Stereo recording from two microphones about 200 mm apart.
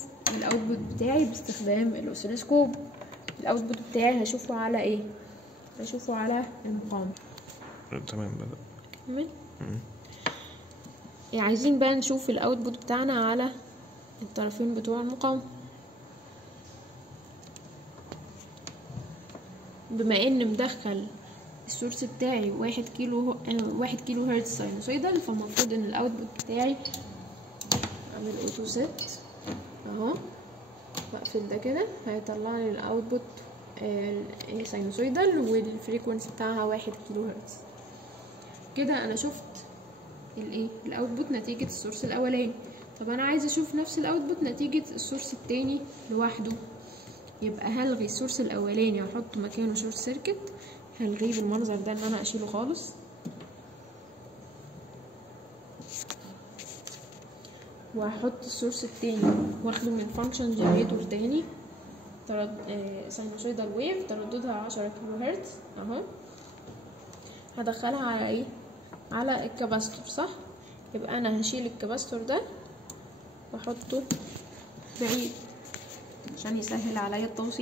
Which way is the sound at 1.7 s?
40° left (ahead or behind).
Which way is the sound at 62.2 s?
30° right (ahead or behind).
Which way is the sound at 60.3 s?
30° right (ahead or behind).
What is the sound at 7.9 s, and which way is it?
A woman's voice, 5° left (ahead or behind).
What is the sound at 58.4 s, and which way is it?
A woman's voice, 25° right (ahead or behind).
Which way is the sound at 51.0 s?
40° right (ahead or behind).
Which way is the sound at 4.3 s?
5° right (ahead or behind).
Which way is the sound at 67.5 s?
25° right (ahead or behind).